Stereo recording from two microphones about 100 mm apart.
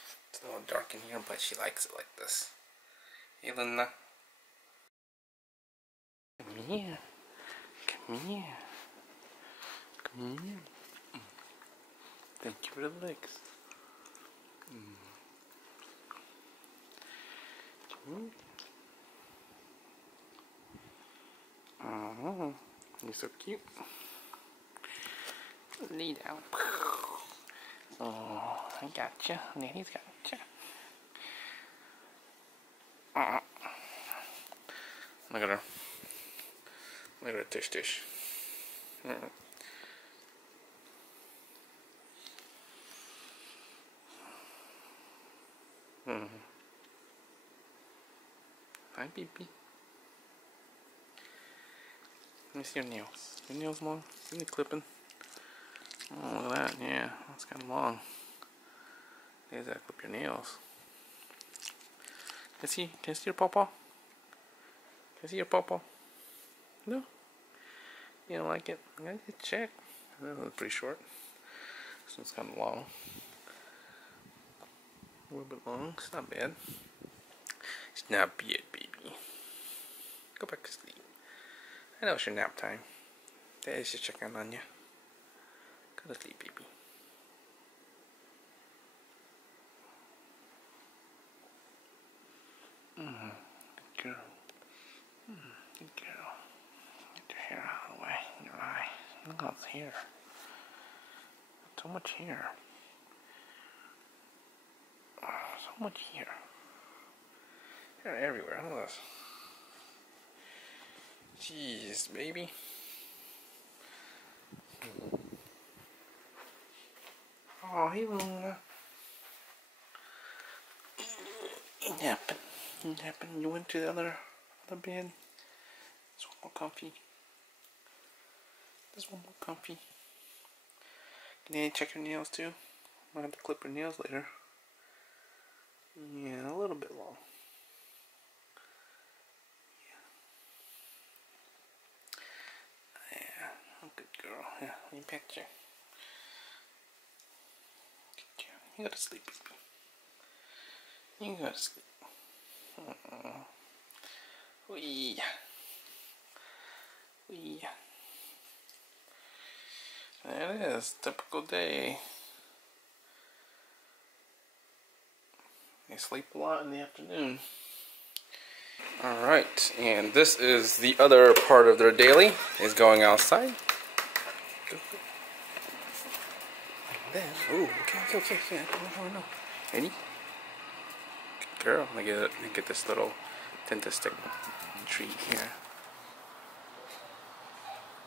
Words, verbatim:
It's a little dark in here, but she likes it like this. Hey, Luna. Come here. Come here. Come here. Thank you for the legs. Mm. Oh, you're so cute. Lay down. Oh, I gotcha. Nanny's gotcha. Uh, look at her. Look at her tish tish. Mm. Mm. Hi, baby. Let me see your nails. Your nails long? Isn't it clipping? Oh, look at that. Yeah, that's kind of long. There's that clip your nails. Can I see? Can I see your pawpaw? Can I see your pawpaw? No? You don't like it? I gotta check. That was pretty short. This one's kind of long. A little bit long. It's not bad. It's not bad, baby. Go back to sleep. I know it's your nap time. Daddy's just checking on you. Go to sleep, baby. Mm-hmm. Good girl. Mm-hmm. Good girl. Get your hair out of the way. Your eye. Look at all this hair. So much hair. Oh, so much hair. Hair everywhere. Look at this. Jeez, baby. Oh, hey, Luna. You napping. You napping. You went to the other, other bed. This one more comfy. This one more comfy. Can you check your nails too? I'm gonna have to clip your nails later. Yeah, a little bit long. Good girl. Yeah, let me pet you. Good girl. You go to sleep, baby. You go to sleep. Uh-uh. Wee. Wee. There it is. Typical day. They sleep a lot in the afternoon. Alright, and this is the other part of their daily, is going outside. Then, ooh, okay, okay, okay, okay, I don't know. Ready? Good girl. Let me get it. Let me get this little tinta stick tree here.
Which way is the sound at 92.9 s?
15° left (ahead or behind).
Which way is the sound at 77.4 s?
5° left (ahead or behind).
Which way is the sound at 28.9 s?
20° left (ahead or behind).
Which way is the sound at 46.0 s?
Centre (ahead or behind).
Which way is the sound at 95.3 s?
10° left (ahead or behind).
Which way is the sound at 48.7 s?
5° left (ahead or behind).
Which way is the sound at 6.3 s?
10° left (ahead or behind).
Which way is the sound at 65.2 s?
5° left (ahead or behind).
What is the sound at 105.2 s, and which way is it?
Whispering, 15° left (ahead or behind).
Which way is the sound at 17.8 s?
5° left (ahead or behind).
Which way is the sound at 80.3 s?
5° left (ahead or behind).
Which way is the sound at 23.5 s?
10° left (ahead or behind).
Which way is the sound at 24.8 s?
15° left (ahead or behind).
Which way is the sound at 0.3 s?
Centre (ahead or behind).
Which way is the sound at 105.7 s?
15° left (ahead or behind).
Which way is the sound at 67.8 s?
5° left (ahead or behind).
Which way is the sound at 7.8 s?
20° left (ahead or behind).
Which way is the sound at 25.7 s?
10° left (ahead or behind).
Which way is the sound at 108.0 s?
10° left (ahead or behind).